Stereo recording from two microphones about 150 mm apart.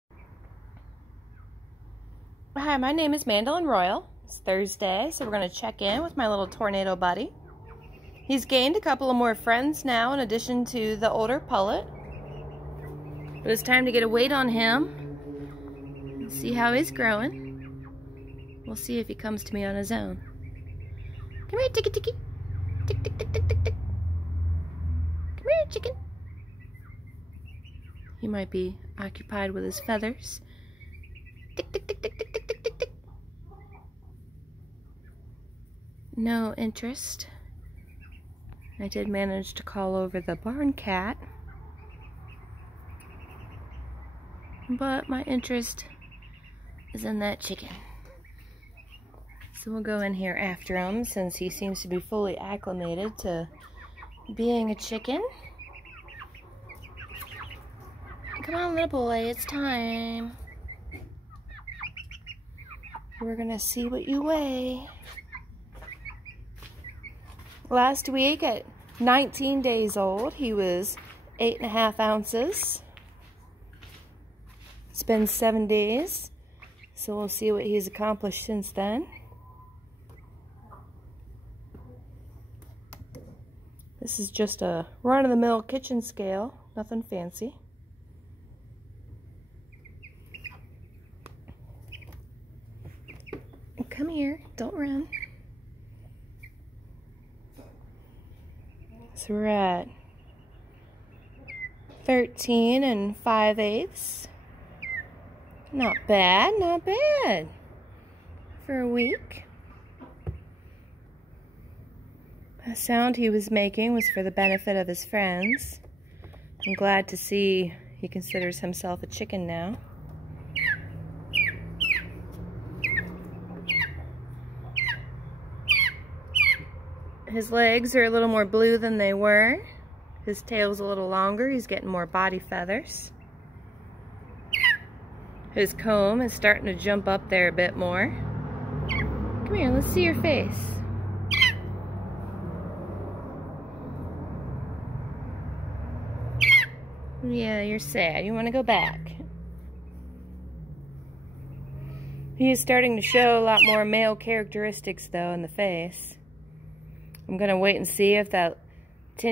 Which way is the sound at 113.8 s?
20° right (ahead or behind).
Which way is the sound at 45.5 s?
10° right (ahead or behind).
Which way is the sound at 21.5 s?
5° right (ahead or behind).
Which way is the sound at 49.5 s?
10° right (ahead or behind).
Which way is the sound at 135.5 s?
10° right (ahead or behind).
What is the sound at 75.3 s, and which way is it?
Speech, 15° right (ahead or behind).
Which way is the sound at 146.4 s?
Centre (ahead or behind).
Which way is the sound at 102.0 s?
10° right (ahead or behind).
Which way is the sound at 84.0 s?
10° right (ahead or behind).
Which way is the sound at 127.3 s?
15° right (ahead or behind).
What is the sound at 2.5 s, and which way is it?
A woman's voice, 10° right (ahead or behind).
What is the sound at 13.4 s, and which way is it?
A woman's voice, 10° right (ahead or behind).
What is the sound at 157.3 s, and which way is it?
Speech, 10° right (ahead or behind).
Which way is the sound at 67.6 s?
15° right (ahead or behind).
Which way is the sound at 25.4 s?
5° right (ahead or behind).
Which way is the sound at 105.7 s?
10° right (ahead or behind).